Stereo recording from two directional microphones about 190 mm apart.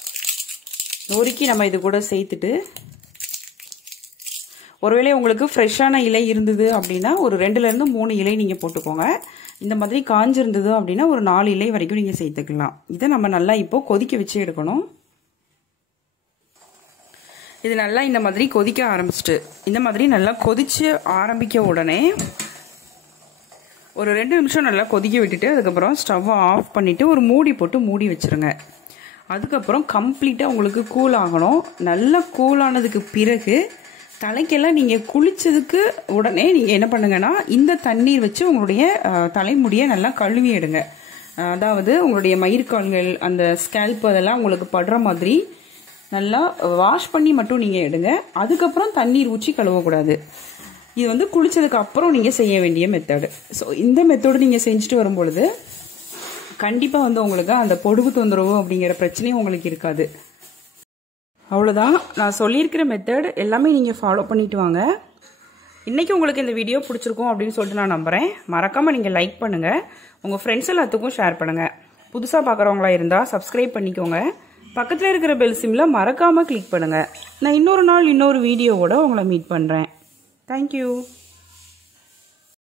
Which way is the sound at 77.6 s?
35° right (ahead or behind).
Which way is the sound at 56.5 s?
35° left (ahead or behind).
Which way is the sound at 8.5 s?
20° left (ahead or behind).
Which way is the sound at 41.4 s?
40° left (ahead or behind).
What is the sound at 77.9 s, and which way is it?
A woman's voice, 20° right (ahead or behind).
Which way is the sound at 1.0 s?
35° left (ahead or behind).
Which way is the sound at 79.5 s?
20° right (ahead or behind).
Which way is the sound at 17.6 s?
55° left (ahead or behind).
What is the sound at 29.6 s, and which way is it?
Speech, 35° left (ahead or behind).